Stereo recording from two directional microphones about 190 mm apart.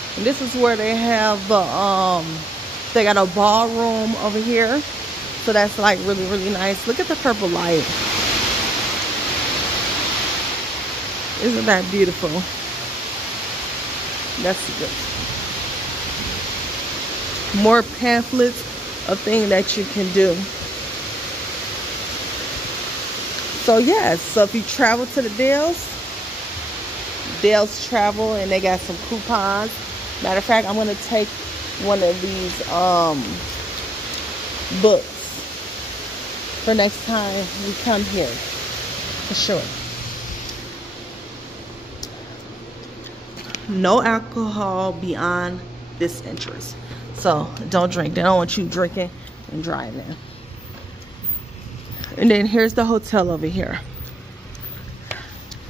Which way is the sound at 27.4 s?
5° left (ahead or behind).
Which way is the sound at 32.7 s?
15° left (ahead or behind).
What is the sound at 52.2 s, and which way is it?
Speech, 5° left (ahead or behind).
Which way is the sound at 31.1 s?
15° left (ahead or behind).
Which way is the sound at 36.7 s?
25° left (ahead or behind).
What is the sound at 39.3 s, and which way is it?
Speech, 20° left (ahead or behind).